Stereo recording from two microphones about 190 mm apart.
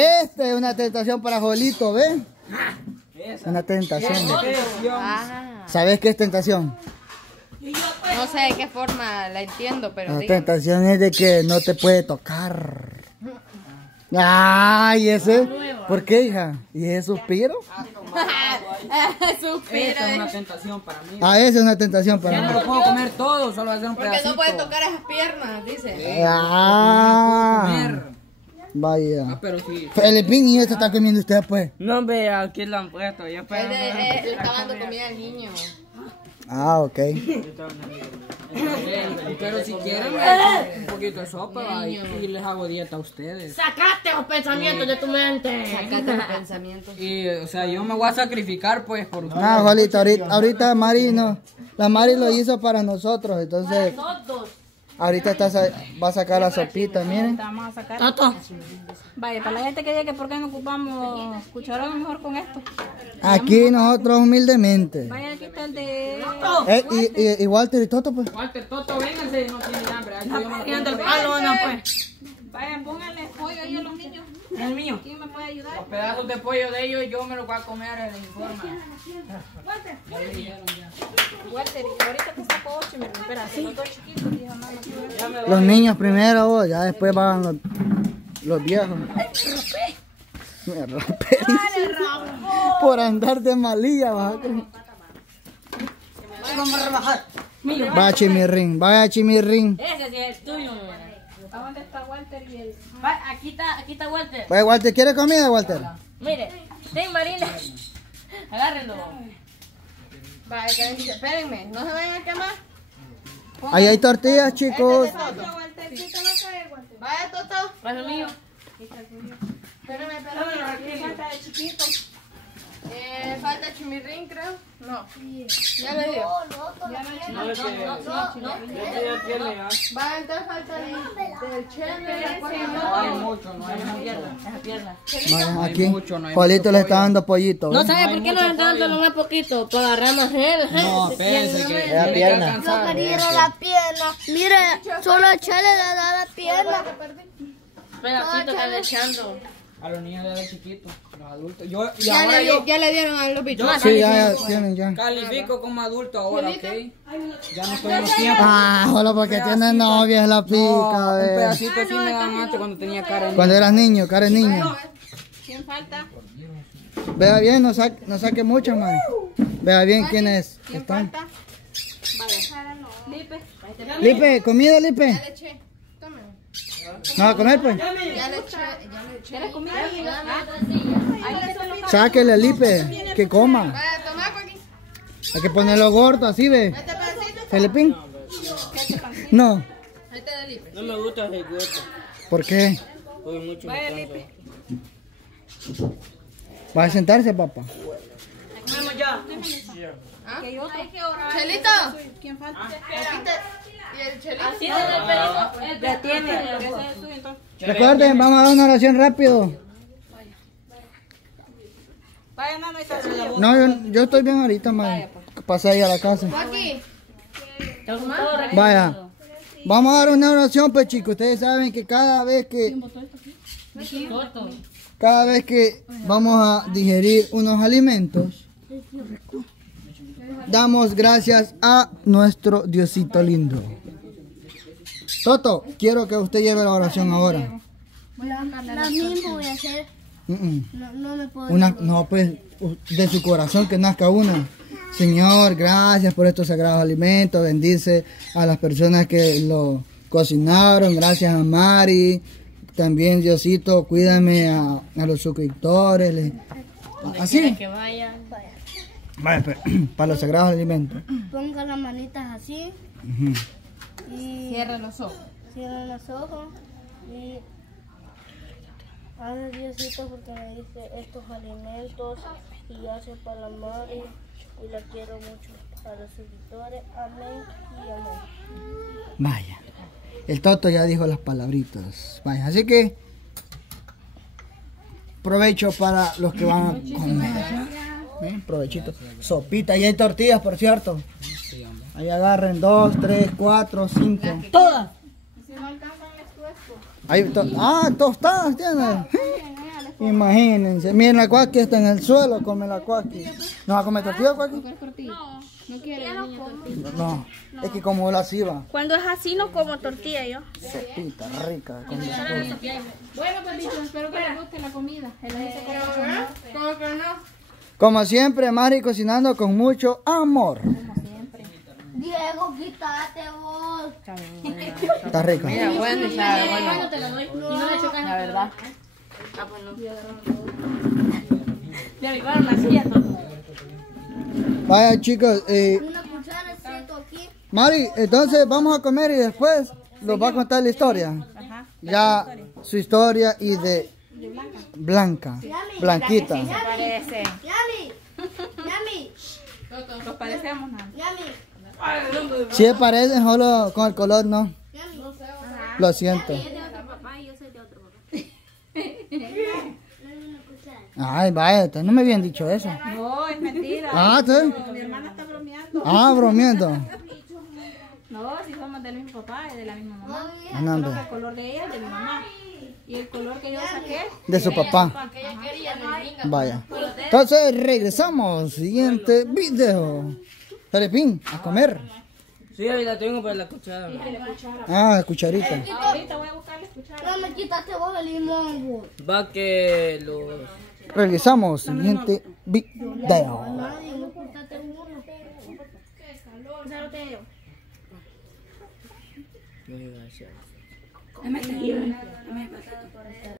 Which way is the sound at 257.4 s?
65° left (ahead or behind).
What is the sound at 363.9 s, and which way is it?
Speech, 55° left (ahead or behind).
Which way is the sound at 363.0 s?
Centre (ahead or behind).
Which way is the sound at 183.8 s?
5° left (ahead or behind).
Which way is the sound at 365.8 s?
45° left (ahead or behind).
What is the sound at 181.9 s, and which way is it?
Speech, 55° left (ahead or behind).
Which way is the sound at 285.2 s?
40° left (ahead or behind).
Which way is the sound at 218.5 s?
55° left (ahead or behind).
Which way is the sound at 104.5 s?
15° left (ahead or behind).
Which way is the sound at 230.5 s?
30° left (ahead or behind).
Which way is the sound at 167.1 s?
60° left (ahead or behind).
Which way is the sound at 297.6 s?
15° left (ahead or behind).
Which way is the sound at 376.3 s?
20° left (ahead or behind).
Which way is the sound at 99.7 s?
30° right (ahead or behind).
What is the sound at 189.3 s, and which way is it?
Speech, 60° left (ahead or behind).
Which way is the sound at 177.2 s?
70° left (ahead or behind).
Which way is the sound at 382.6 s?
15° left (ahead or behind).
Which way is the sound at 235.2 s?
25° left (ahead or behind).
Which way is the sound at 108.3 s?
20° right (ahead or behind).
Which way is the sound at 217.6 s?
50° left (ahead or behind).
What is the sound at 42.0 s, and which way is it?
A woman's voice, 25° left (ahead or behind).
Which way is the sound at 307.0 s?
10° left (ahead or behind).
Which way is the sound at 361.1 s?
5° left (ahead or behind).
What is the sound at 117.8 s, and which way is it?
Speech, centre (ahead or behind).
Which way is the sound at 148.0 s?
60° left (ahead or behind).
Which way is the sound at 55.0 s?
15° left (ahead or behind).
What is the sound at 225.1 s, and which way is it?
A man's voice, 50° left (ahead or behind).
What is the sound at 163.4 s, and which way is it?
Speech, 70° left (ahead or behind).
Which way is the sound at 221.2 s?
35° left (ahead or behind).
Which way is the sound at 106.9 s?
10° right (ahead or behind).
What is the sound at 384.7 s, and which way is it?
Speech, 40° left (ahead or behind).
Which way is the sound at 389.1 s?
65° left (ahead or behind).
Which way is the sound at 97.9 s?
40° left (ahead or behind).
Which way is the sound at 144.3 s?
65° left (ahead or behind).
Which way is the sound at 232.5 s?
70° left (ahead or behind).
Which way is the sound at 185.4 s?
70° left (ahead or behind).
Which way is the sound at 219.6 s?
35° left (ahead or behind).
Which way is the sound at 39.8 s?
15° left (ahead or behind).